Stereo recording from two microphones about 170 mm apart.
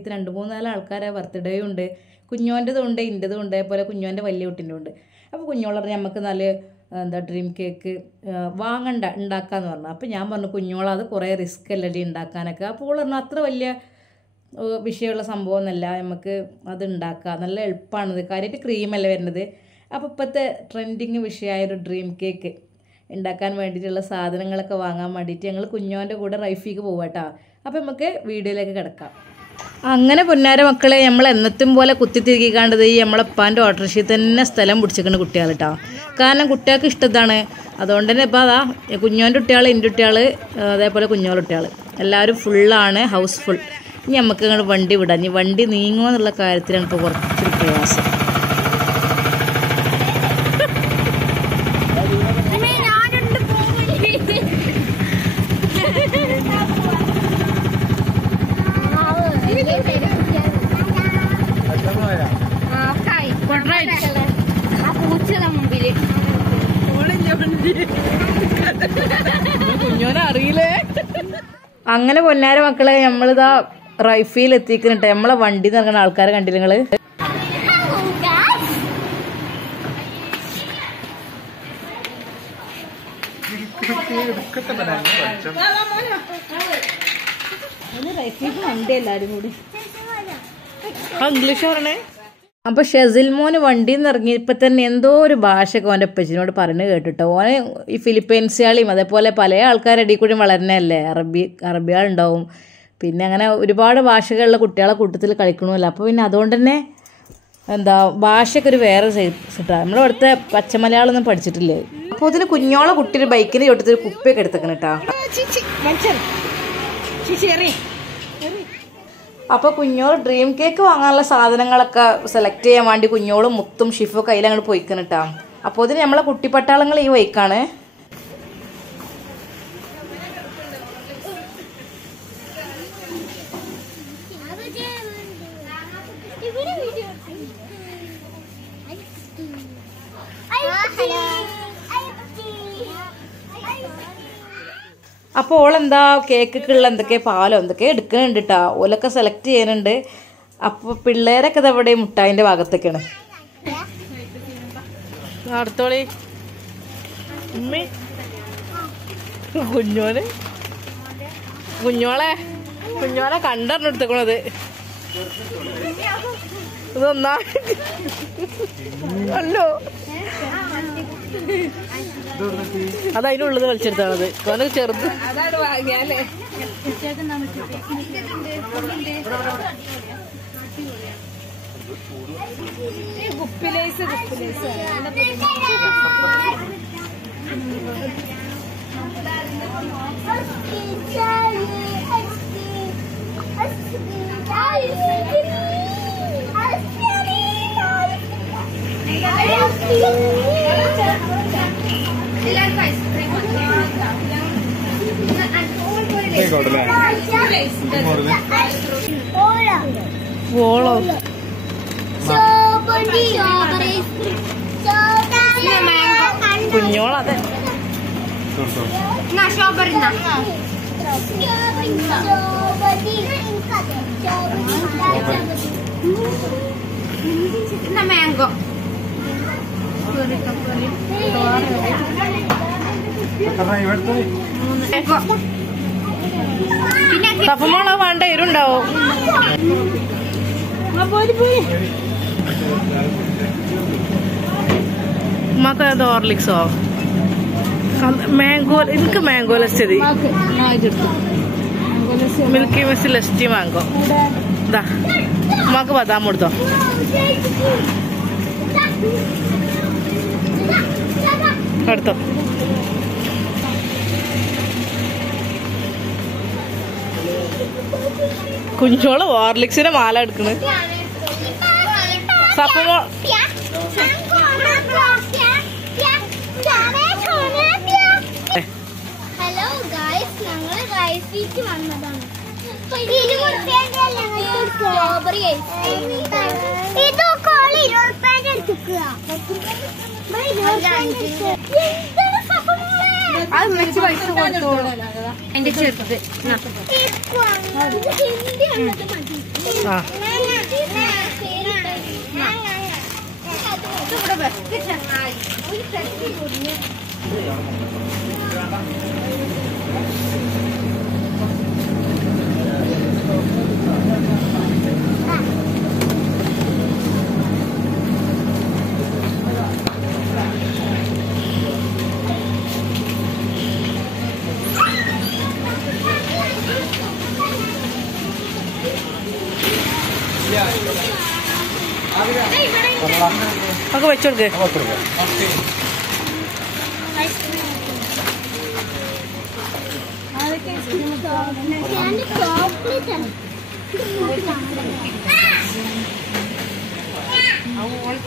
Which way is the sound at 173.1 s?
15° right (ahead or behind).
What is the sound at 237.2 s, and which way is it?
Speech, 10° right (ahead or behind).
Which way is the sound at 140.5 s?
5° left (ahead or behind).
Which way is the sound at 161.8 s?
5° right (ahead or behind).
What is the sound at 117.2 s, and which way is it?
Speech, 90° right.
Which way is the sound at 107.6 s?
5° left (ahead or behind).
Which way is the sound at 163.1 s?
15° left (ahead or behind).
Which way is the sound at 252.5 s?
5° right (ahead or behind).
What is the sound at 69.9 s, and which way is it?
Vehicle, 15° left (ahead or behind).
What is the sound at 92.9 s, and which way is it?
Speech, 15° left (ahead or behind).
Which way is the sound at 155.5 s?
Centre (ahead or behind).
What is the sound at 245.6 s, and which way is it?
Speech, 5° right (ahead or behind).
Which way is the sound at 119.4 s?
20° left (ahead or behind).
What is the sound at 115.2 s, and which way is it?
Speech, 65° right (ahead or behind).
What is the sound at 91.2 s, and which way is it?
A man's voice, 15° left (ahead or behind).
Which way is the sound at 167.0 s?
5° right (ahead or behind).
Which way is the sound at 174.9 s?
25° left (ahead or behind).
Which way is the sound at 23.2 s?
5° right (ahead or behind).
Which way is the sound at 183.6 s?
30° left (ahead or behind).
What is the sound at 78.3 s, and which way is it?
Children playing, 20° right (ahead or behind).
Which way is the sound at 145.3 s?
10° left (ahead or behind).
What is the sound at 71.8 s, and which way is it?
A man's voice, 10° left (ahead or behind).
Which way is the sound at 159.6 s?
5° right (ahead or behind).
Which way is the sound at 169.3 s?
10° right (ahead or behind).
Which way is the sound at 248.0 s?
10° right (ahead or behind).